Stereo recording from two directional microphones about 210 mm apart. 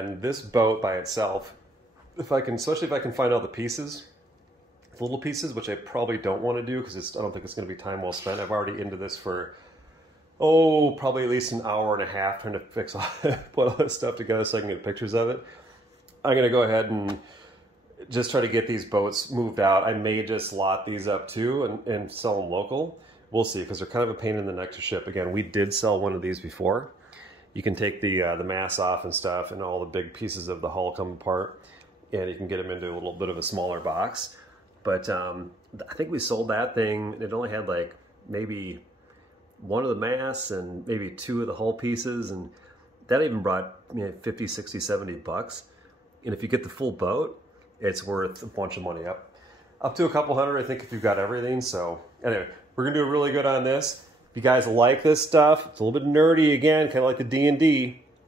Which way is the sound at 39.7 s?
15° right (ahead or behind).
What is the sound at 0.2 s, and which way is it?
Speech, 15° right (ahead or behind).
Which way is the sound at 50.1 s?
15° right (ahead or behind).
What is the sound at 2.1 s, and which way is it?
Speech, 15° right (ahead or behind).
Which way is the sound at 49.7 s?
15° right (ahead or behind).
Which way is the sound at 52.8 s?
15° right (ahead or behind).